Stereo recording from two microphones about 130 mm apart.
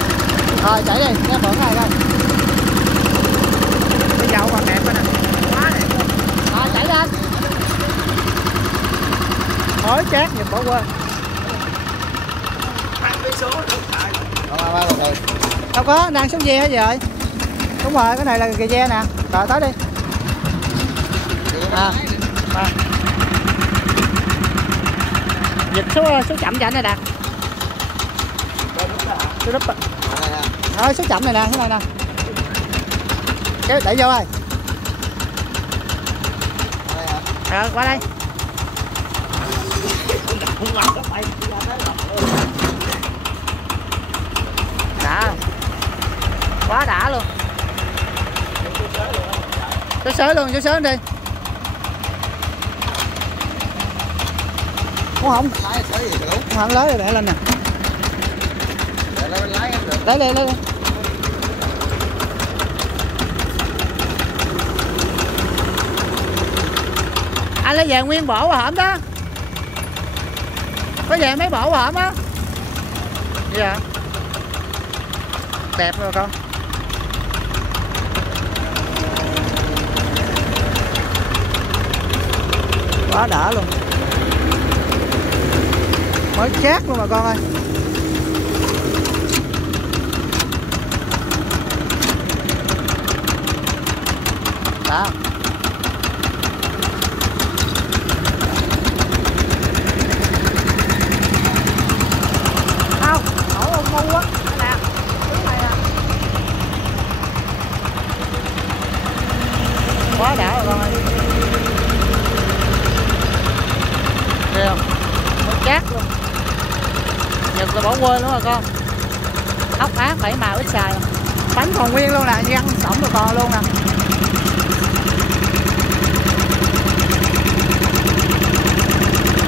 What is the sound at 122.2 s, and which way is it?
Speech, 5° right (ahead or behind).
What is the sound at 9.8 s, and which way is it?
Speech, 20° right (ahead or behind).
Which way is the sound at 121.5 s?
15° right (ahead or behind).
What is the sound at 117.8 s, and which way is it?
Speech, centre (ahead or behind).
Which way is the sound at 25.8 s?
15° left (ahead or behind).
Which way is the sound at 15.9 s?
40° right (ahead or behind).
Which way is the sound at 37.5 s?
10° right (ahead or behind).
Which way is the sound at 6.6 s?
35° right (ahead or behind).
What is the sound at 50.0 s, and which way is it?
Speech, 10° right (ahead or behind).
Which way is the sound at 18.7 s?
20° right (ahead or behind).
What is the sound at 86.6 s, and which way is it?
Speech, 20° right (ahead or behind).